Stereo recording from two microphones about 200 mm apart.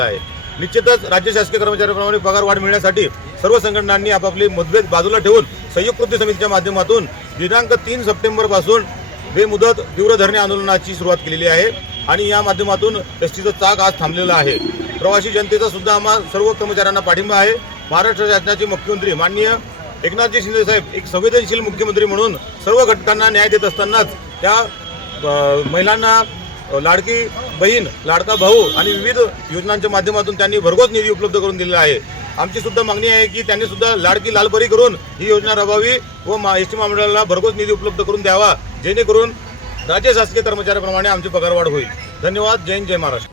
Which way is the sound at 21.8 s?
25° left (ahead or behind).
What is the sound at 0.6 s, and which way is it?
Speech, 25° left (ahead or behind).